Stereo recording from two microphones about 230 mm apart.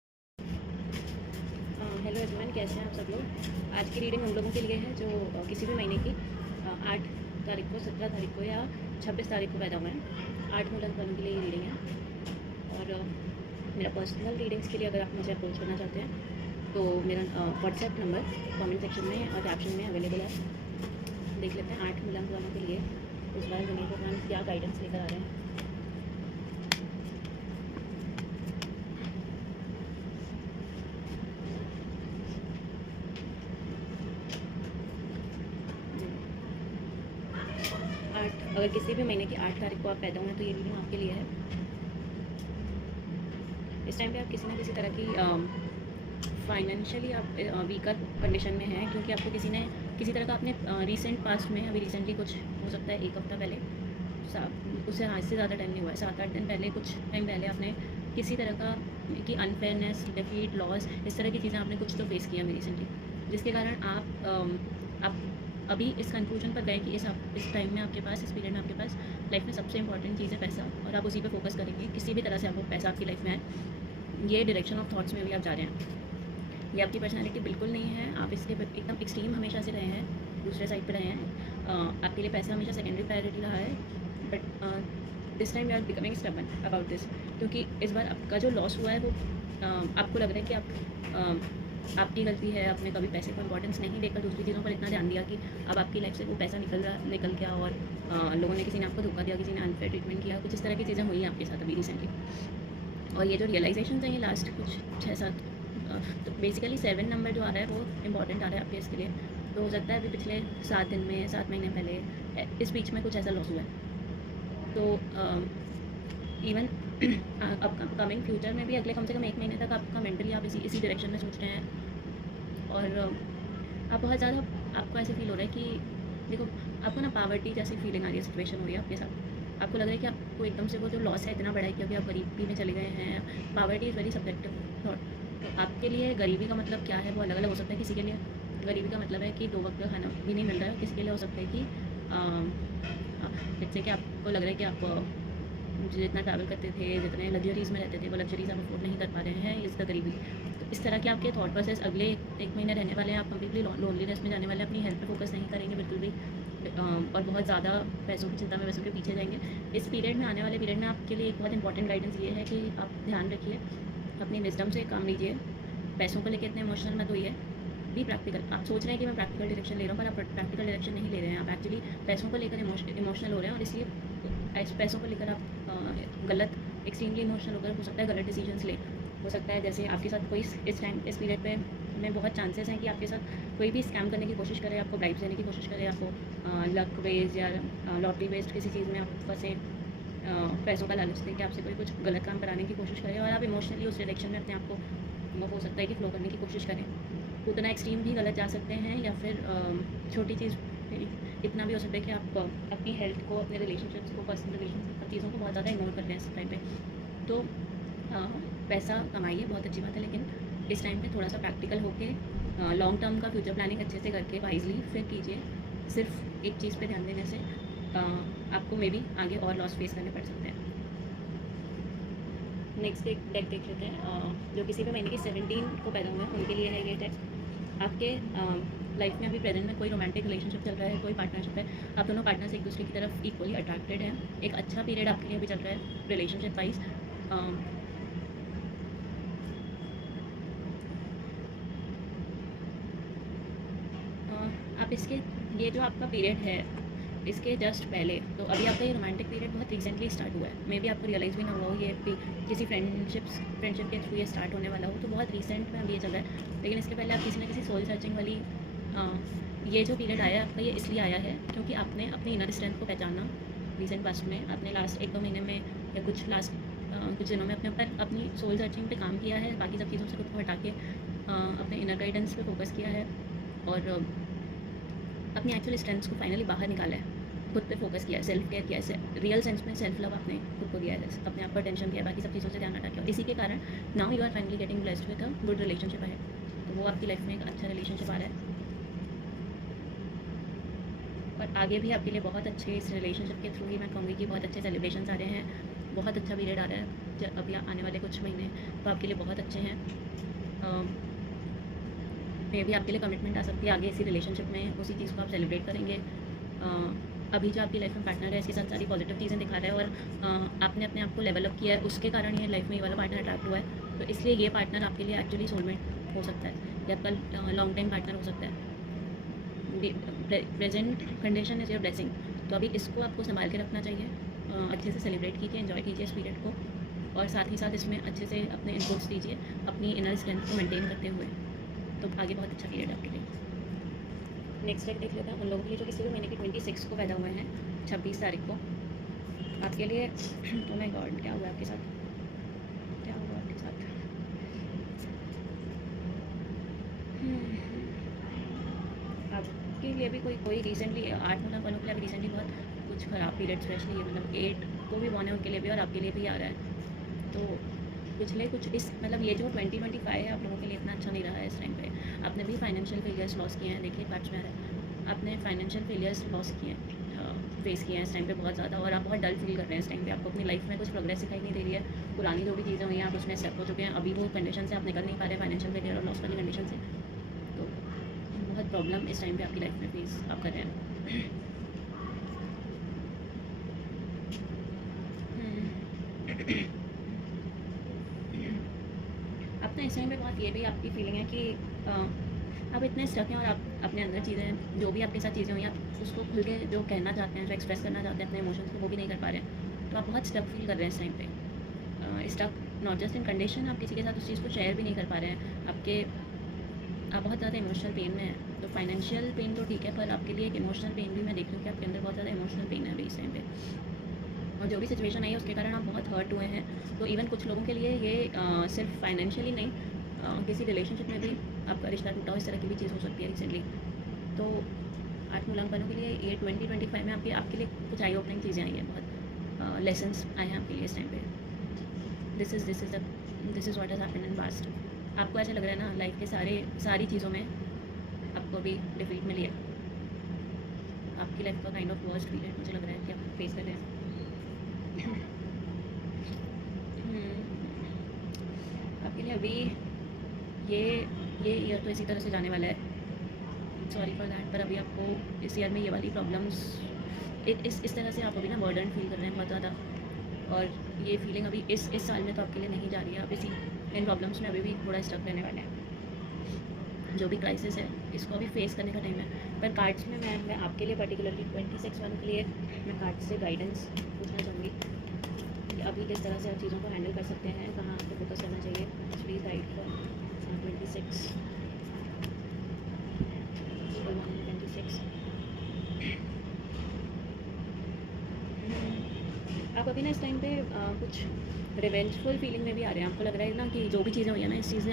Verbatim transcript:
Hello everyone, कैसे हैं आप सब लोग। आज की रीडिंग हम लोगों के लिए है जो किसी भी महीने की आठ तारीख को, सत्रह तारीख को या छब्बीस तारीख को पैदा हुए हैं। आठ मूलक वालों के लिए ये रीडिंग है। और मेरा पर्सनल रीडिंग्स के लिए अगर आप मुझे अप्रोच करना चाहते हैं तो मेरा व्हाट्सएप नंबर कमेंट सेक्शन में और कैप्शन में अवेलेबल है। देख लेते हैं आठ मूलक वालों के लिए इस बार गणेश भगवान क्या गाइडेंस लेकर आ रहे हैं। अगर किसी भी महीने की आठ तारीख को आप पैदा हुए तो ये रीडिंग आपके लिए है। इस टाइम पे आप किसी न किसी तरह की फाइनेंशियली आप वीकर कंडीशन में हैं, क्योंकि आपको किसी ने किसी तरह का अपने रिसेंट पास्ट में, अभी रिसेंटली कुछ हो सकता है एक हफ्ता पहले, उससे आज से ज़्यादा टाइम नहीं हुआ है, सात आठ दिन पहले, कुछ टाइम पहले आपने किसी तरह का कि अनफेयरनेस, डिफीट, लॉस, इस तरह की चीज़ें आपने कुछ तो फेस किया रिसेंटली, जिसके कारण आप आप अभी इस कंक्लूजन पर गए कि इस इस टाइम में आपके पास, इस पीरियड में आपके पास लाइफ में सबसे इंपॉर्टेंट चीज़ है पैसा, और आप उसी पे फोकस करेंगे। किसी भी तरह से आपको पैसा आपकी लाइफ में है, ये डायरेक्शन ऑफ थॉट्स में भी आप जा रहे हैं। ये आपकी पर्सनालिटी बिल्कुल नहीं है, आप इसके एकदम एक्सट्रीम हमेशा से रहे हैं, दूसरे साइड पर रहे हैं। आपके लिए पैसा हमेशा सेकेंडरी प्रायोरिटी रहा है, but this time you are becoming stubborn about this, क्योंकि इस बार आपका जो लॉस हुआ है वो आपको लग रहा है कि आप आपकी गलती है। आपने कभी पैसे को इंपॉर्टेंस नहीं देकर दूसरी चीज़ों पर इतना ध्यान दिया कि अब आपकी लाइफ से वो पैसा निकल रहा निकल गया, और आ, लोगों ने, किसी ने आपको धोखा दिया, किसी ने अनफेयर ट्रीटमेंट किया, कुछ इस तरह की चीज़ें हुई हैं आपके साथ अभी रिसेंटली। और ये जो रियलाइजेशन है ये लास्ट कुछ छः सात, तो बेसिकली सेवन नंबर जो आ रहा है वो इंपॉर्टेंट आ रहा है आपके इसके लिए। तो हो सकता है अभी पिछले सात दिन में, सात महीने पहले, इस बीच में कुछ ऐसा लॉस हुआ है। तो इवन अब कमिंग फ्यूचर में भी अगले कम से कम एक महीने तक आपका मेंटली आप इसी इसी डायरेक्शन में सोच रहे हैं, और आप बहुत ज़्यादा, आपको ऐसे फील हो रहा है कि देखो आपको ना पावर्टी जैसी फीलिंग आ रही है, सिचुएशन हो रही है आपके साथ। आपको लग रहा है कि आपको एकदम से वो जो लॉस है इतना बड़ा है कि अभी आप गरीबी में चले गए हैं। Poverty is very subjective thought. तो आपके लिए गरीबी का मतलब क्या है वो अलग अलग हो सकता है। किसी के लिए गरीबी का मतलब है कि दो वक्त का खाना भी नहीं मिल रहा है, किसी के लिए हो सकता है कि जैसे कि आपको लग रहा है कि आप जितना ट्रैवल करते थे, जितने लग्जरीज़ में रहते थे, वो लग्जरीज़ आप अफोर्ड नहीं कर पा रहे हैं, इस गरीबी। तो इस तरह के आपके थॉट प्रोसेस अगले एक महीने रहने वाले हैं। आप कम्प्लीटली लोनलीनेस में जाने वाले हैं, अपनी हेल्थ पे फोकस नहीं करेंगे बिल्कुल भी, और बहुत ज़्यादा पैसों की चिंता में पैसों के पीछे जाएंगे। इस पीरियड में, आने वाले पीरियड में आपके लिए एक बहुत इंपॉर्टेंट गाइडेंस ये है कि आप ध्यान रखिए, अपनी विजडम से काम लीजिए, पैसों को लेकर इतने इमोशनल मत होइए, बी प्रैक्टिकल। आप सोच रहे हैं कि मैं प्रैक्टिकल डायरेक्शन ले रहा हूँ, पर आप प्रैक्टिकल डायरेक्शन नहीं ले रहे हैं। आप एक्चुअली पैसों को लेकर इमोशनल हो रहे हैं, और इसलिए पैसों को लेकर आप गलत, एक्सट्रीमली इमोशनल होकर हो सकता है गलत डिसीजंस ले। हो सकता है जैसे आपके साथ कोई इस टाइम, इस पीरियड पे में बहुत चांसेस हैं कि आपके साथ कोई भी स्कैम करने की कोशिश करे, आपको ब्राइब देने की कोशिश करे, आपको लक बेस्ड या लॉटरी बेस्ड किसी चीज़ में आप फंसे, पैसों का लालच दे के आपसे कोई कुछ गलत काम कराने की कोशिश करे, और आप इमोशनली उस डायरेक्शन में अपने आप को हो सकता है कि फ्लो करने की कोशिश करें। उतना एक्सट्रीम भी गलत जा सकते हैं, या फिर छोटी चीज़ इतना भी हो सकता है कि आप अपनी हेल्थ को, अपने रिलेशनशिप्स को, पर्सनल रिलेशनशिप चीज़ों को बहुत ज़्यादा इग्नोर कर रहे हैं इस टाइम पे। तो आ, पैसा कमाइए, बहुत अच्छी बात है, लेकिन इस टाइम पे थोड़ा सा प्रैक्टिकल होके, लॉन्ग टर्म का फ्यूचर प्लानिंग अच्छे से करके वाइजली फिर कीजिए। सिर्फ एक चीज़ पे ध्यान देने से आ, आपको मे बी आगे और लॉस फेस करने पड़ सकते हैं। नेक्स्ट एक डेक देख लेते हैं, जो किसी भी महीने की सेवनटीन को पैदा हुए हैं उनके लिए है ये डेक। आपके लाइफ में अभी प्रेजेंट में कोई रोमांटिक रिलेशनशिप चल रहा है, कोई पार्टनरशिप है, आप दोनों पार्टनर्स एक दूसरे की तरफ इक्वली अट्रैक्टेड हैं। एक अच्छा पीरियड आपके लिए अभी चल रहा है रिलेशनशिप वाइज। आप इसके, ये जो आपका पीरियड है इसके जस्ट पहले, तो अभी आपका ये रोमांटिक पीरियड बहुत रिसेंटली स्टार्ट हुआ है। मे बी आपको रियलाइज़ भी ना हुआ हो, ये किसी फ्रेंडशिप्स फ्रेंडशिप के थ्रू ये स्टार्ट होने वाला हो, तो बहुत रिसेंट में अभी ये चल रहा है। लेकिन इसके पहले आप किसी न किसी सोल सर्चिंग वाली, आ, ये जो पीरियड आया आपका, ये इसलिए आया है क्योंकि आपने अपनी इनर स्ट्रेंथ को पहचाना रिसेंट पास्ट में। आपने लास्ट एक दो महीने में या कुछ लास्ट कुछ दिनों में अपने ऊपर अपनी सोल सर्चिंग पे काम किया है, बाकी सब चीज़ों से खुद को हटा के अपने इनर गाइडेंस पे फोकस किया है और अपनी एक्चुअल स्ट्रेंथ्स को फाइनली बाहर निकाला है, खुद पे फोकस किया है, सेल्फ केयर किया है, रियल सेंस में सेल्फ लव आपने खुद को दिया है, अपने आप पर टेंशन दिया है, बाकी सब चीज़ों से ध्यान हटा के। इसी के कारण now you are finally getting blessed with a good relationship है, तो वो आपकी लाइफ में एक अच्छा रिलेशनशिप आ रहा है और आगे भी आपके लिए बहुत अच्छे इस रिलेशनशिप के थ्रू ही मैं कहूँगी कि बहुत अच्छे सेलिब्रेशंस आ रहे हैं, बहुत अच्छा पीरियड आ रहा है जब अभी आने वाले कुछ महीने तो आपके लिए बहुत अच्छे हैं। मे भी आपके लिए कमिटमेंट आ सकती है आगे इसी रिलेशनशिप में, उसी चीज़ को आप सेलिब्रेट करेंगे। uh, अभी जो आपकी लाइफ में पार्टनर है इसके साथ सारी पॉजिटिव चीज़ें दिखा रहा है और uh, आपने अपने आप को लेवल अप किया है, उसके कारण ये लाइफ में ये वाला पार्टनर अट्रैक्ट हुआ है, तो इसलिए ये पार्टनर आपके लिए एक्चुअली सोलमेट हो सकता है या आपका लॉन्ग टाइम पार्टनर हो सकता है। Present condition is your blessing, तो अभी इसको आपको संभाल के रखना चाहिए, अच्छे से सेलिब्रेट कीजिए, एंजॉय कीजिए इस पीरियड को और साथ ही साथ इसमें अच्छे से अपने इनपुट्स दीजिए अपनी इनर स्ट्रेंथ को मेंटेन करते हुए, तो आगे बहुत अच्छा पीरियड है आपके लिए। नेक्स्ट डेक देख लेते हैं उन लोगों के लिए जो किसी भी महीने की ट्वेंटी सिक्स को पैदा हुए हैं, छब्बीस तारीख को आपके लिए। ओ माय गॉड, क्या हुआ आपके साथ, क्या हुआ आपके साथ? आपके लिए भी कोई कोई रिसेंटली आठ महीना वालों के लिए अभी रिसेंटली बहुत कुछ ख़राब पीरियड, स्पेशली ये मतलब एट को भी बॉर्न है उनके लिए भी और आपके लिए भी आ रहा है, तो पिछले कुछ इस मतलब ये जो ट्वेंटी ट्वेंटी फाइव है आप लोगों के लिए इतना अच्छा नहीं रहा है इस टाइम पे। आपने भी फाइनेंशियल फेलियर्स लॉस किए हैं, देखिए कार्ड्स में आ रहा है, आपने फाइनेंशियल फेलियर्स लॉस किए हैं, फेस किए हैं इस टाइम पे बहुत ज़्यादा, और आप बहुत डल फील कर रहे हैं इस टाइम पे, आपको अपनी लाइफ में कुछ प्रोग्रेस दिखाई नहीं दे रही है, पुरानी जो भी चीज़ें हुई हैं आप उसमें स्टेप हो चुके हैं, अभी वो कंडीशन से आप निकल नहीं पा रहे फाइनेंशियल फेलियर और लॉस वाली कंडीशन से, तो बहुत प्रॉब्लम इस टाइम पर आपकी लाइफ में फेस आप कर रहे हैं। अपना इस टाइम पे बहुत ये भी आपकी फीलिंग है कि आ, आप इतने स्टक हैं और आप अपने अंदर चीज़ें जो भी आपके साथ चीज़ें हुई आप उसको खुल के जो कहना चाहते हैं, जो एक्सप्रेस करना चाहते हैं अपने इमोशंस को, वो भी नहीं कर पा रहे हैं, तो आप बहुत स्टक फील कर रहे हैं इस टाइम पे। Stuck not just in condition, आप किसी के साथ उस चीज़ को शेयर भी नहीं कर पा रहे हैं, आपके आप बहुत ज़्यादा इमोशनल पेन में है, तो फाइनेंशियल पेन तो ठीक है पर आपके लिए एक इमोशनल पेन भी मैं देख रही हूँ कि आपके अंदर बहुत ज़्यादा इमोशनल पेन है अभी इस टाइम पे, और जो भी सिचुएशन आई है उसके कारण आप बहुत हर्ट हुए हैं। तो इवन कुछ लोगों के लिए ये आ, सिर्फ फाइनेंशियली नहीं, आ, किसी रिलेशनशिप में भी आपका रिश्ता टूटा हो, इस तरह की भी चीज़ हो सकती है रिसेंटली। तो आठ मूलांक वालों के लिए ये ट्वेंटी ट्वेंटी फाइव में आपके आपके लिए कुछ आई ओपनिंग चीज़ें आई हैं, बहुत लेसन्स आए हैं आपके लिए इस टाइम पे। This is this is this is what has happened in past. आपको ऐसा लग रहा है ना लाइफ के सारे सारी चीज़ों में आपको भी डिफीट मिली है, आपकी लाइफ का काइंड ऑफ वर्स्ट पीरियड मुझे लग रहा है कि आप फेस कर रहे हैं। आपके लिए अभी ये ये ईयर तो इसी तरह से जाने वाला है, सॉरी फॉर दैट, पर अभी आपको इस ईयर में ये वाली प्रॉब्लम्स इस इस तरह से आप अभी ना बर्डन फील कर रहे हैं बहुत ज़्यादा, और ये फीलिंग अभी इस इस साल में तो आपके लिए नहीं जा रही है, आप इसी इन प्रॉब्लम्स में अभी भी थोड़ा स्टक रहने वाले हैं। जो भी क्राइसिस है इसको अभी फेस करने का टाइम है, पर कार्ड्स में मैं मैं आपके लिए पर्टिकुलरली ट्वेंटी सिक्स वालों के लिए मैं कार्ड्स से गाइडेंस पूछना चाहूँगी कि अभी किस तरह से आप चीज़ों को हैंडल कर सकते हैं, कहाँ आपको फोकस करना चाहिए। Please guide for twenty six twenty six आप अभी ना इस टाइम पे आ, कुछ रिवेंजफुल फीलिंग में भी आ रहे हैं, आपको लग रहा है ना कि जो भी चीज़ें हुई है ना इस चीज़ ने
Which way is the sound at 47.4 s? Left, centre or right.
Left.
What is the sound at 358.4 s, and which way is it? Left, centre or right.
Speech, left.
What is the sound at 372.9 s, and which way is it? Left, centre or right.
Speech, left.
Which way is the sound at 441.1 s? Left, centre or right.
Left.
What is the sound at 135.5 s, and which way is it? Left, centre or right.
Speech, left.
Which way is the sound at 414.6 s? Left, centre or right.
Left.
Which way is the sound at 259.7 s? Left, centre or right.
Left.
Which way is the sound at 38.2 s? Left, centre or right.
Left.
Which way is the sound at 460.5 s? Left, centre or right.
Left.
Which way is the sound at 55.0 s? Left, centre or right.
Left.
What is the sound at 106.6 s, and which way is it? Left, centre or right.
Speech, left.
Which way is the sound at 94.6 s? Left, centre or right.
Left.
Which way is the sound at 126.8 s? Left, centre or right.
Left.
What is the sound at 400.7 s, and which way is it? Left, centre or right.
Speech, left.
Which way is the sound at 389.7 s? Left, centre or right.
Left.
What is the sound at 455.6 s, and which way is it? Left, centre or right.
A woman's voice, left.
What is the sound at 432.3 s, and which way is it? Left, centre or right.
A woman's voice, left.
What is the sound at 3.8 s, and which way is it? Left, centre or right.
Speech, left.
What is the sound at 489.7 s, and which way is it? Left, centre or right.
A woman's voice, left.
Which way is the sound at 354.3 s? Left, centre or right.
Left.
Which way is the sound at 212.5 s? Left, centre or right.
Left.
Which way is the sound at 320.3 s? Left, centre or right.
Left.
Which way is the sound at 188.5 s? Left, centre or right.
Left.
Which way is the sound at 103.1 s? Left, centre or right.
Left.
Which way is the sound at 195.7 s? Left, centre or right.
Left.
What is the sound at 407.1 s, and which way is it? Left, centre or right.
Speech, left.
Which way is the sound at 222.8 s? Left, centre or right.
Left.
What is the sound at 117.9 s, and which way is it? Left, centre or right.
Speech, left.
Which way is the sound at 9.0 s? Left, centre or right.
Left.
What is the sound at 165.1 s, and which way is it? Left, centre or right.
A woman's voice, left.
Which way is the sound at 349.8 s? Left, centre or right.
Left.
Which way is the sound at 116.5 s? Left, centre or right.
Left.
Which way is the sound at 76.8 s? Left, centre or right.
Left.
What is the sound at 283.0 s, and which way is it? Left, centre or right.
A woman's voice, left.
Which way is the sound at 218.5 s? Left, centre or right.
Left.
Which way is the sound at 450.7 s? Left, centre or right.
Left.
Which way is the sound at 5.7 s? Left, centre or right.
Left.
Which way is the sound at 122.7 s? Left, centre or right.
Left.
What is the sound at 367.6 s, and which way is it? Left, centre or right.
Speech, left.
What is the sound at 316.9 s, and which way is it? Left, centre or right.
Speech, left.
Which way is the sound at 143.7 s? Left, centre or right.
Left.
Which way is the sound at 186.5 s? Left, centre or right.
Left.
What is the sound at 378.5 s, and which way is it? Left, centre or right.
A woman's voice, left.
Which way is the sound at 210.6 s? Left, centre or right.
Left.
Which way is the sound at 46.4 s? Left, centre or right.
Left.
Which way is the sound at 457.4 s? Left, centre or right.
Left.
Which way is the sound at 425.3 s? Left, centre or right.
Left.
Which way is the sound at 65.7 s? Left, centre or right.
Left.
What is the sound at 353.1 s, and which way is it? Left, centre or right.
A woman's voice, left.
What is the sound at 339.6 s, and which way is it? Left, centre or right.
A woman's voice, left.